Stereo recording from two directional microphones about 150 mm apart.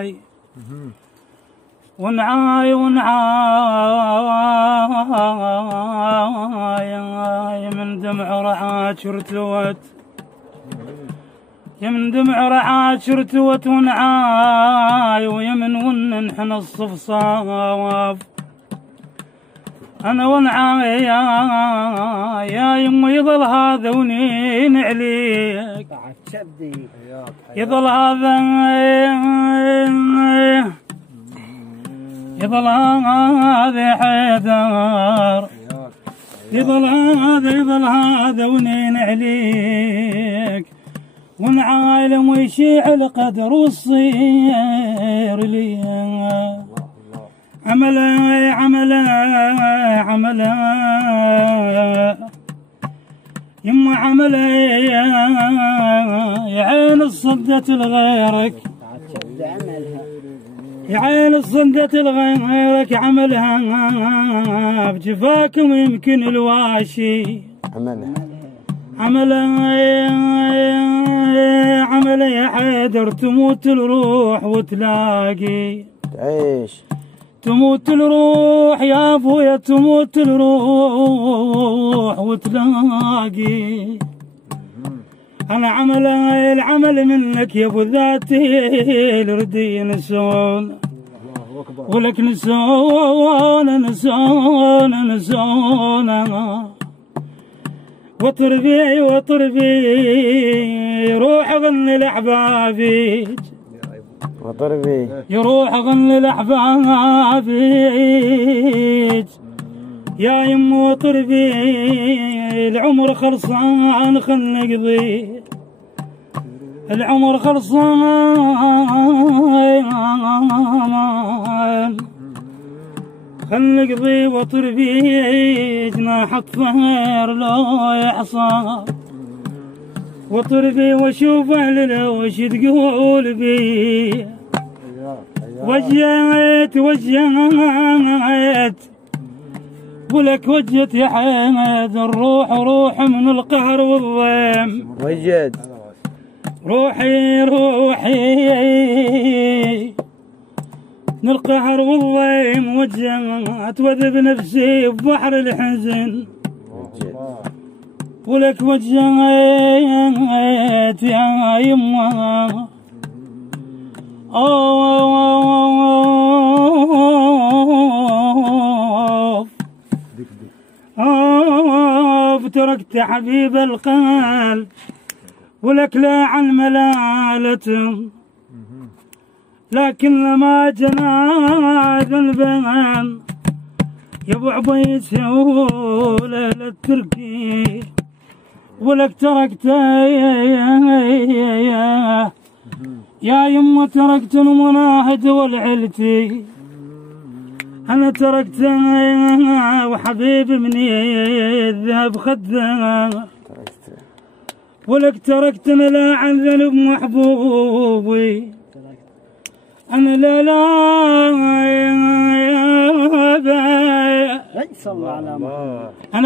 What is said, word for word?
ونعاي ونعاي من دمع رعاك ارتوت يمن دمع رعاك ارتوت ونعاي ويمن وننحن الصفصاف انا ونعاي يا يما يظل هذا ونين عليك يظل هذا يظل هذا حيدر يظل هذا يظل هذا ونين عليك ونعايلم ويشيع القدر والصير لي عملا عملا عملا يما عملا يا عين الصدة لغيرك يا عين الصدة لغيرك عملها بجفاكم يمكن الواشي عملها عملا عملا يا حيدر تموت الروح وتلاقي تعيش تموت الروح يا ابويا تموت الروح وتلاقي انا عملا العمل منك يا ابو ذاتي الردي نسون ولك نسون نسون نسون وطربي وطربي روح غني لاحبابي وطربي يروح غني لاحبابي يا يم وطربي العمر خلصان خل نقضي العمر خلصان خل نقضي وطربي جناح الطير لو يحصى وطربي واشوف اهل وش تقول بي وجهت وجهت ولك وجهت يا حمد الروح روح من القهر والضيم وجهت روحي روحي من القهر والضيم وجهت وذب نفسي ببحر الحزن ولك وجهت يا يما اوف اوف تركت حبيب القلب ولك لا عن ملالة لكن لما جنى ذنبا يا ابو عبيد سهولة للتركي ولك تركت يا يما تركت المناهد والعلتي انا تركت وحبيبي مني الذهب خدنا ولك تركتنا لا عن ذنب محبوبي انا لا لا صلى على محمد.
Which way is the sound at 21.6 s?
5° left (ahead or behind).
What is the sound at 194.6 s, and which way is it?
Mantra, 40° right (ahead or behind).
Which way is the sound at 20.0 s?
Centre (ahead or behind).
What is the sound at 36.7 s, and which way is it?
Mantra, 55° right (ahead or behind).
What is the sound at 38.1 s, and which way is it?
Mantra, 60° right (ahead or behind).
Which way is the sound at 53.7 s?
55° right (ahead or behind).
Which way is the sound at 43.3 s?
45° right (ahead or behind).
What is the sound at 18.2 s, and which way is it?
Typing, 35° left (ahead or behind).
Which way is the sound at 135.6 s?
50° right (ahead or behind).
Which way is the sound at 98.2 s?
50° right (ahead or behind).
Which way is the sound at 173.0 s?
50° right (ahead or behind).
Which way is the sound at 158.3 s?
45° right (ahead or behind).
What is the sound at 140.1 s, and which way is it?
Mantra, 45° right (ahead or behind).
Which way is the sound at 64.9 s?
50° right (ahead or behind).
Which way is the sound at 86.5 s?
50° right (ahead or behind).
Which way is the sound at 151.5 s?
50° right (ahead or behind).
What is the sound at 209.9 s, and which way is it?
Mantra, 50° right (ahead or behind).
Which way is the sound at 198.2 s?
50° right (ahead or behind).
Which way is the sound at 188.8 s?
45° right (ahead or behind).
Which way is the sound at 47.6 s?
60° right (ahead or behind).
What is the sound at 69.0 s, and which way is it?
Mantra, 50° right (ahead or behind).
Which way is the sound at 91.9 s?
45° right (ahead or behind).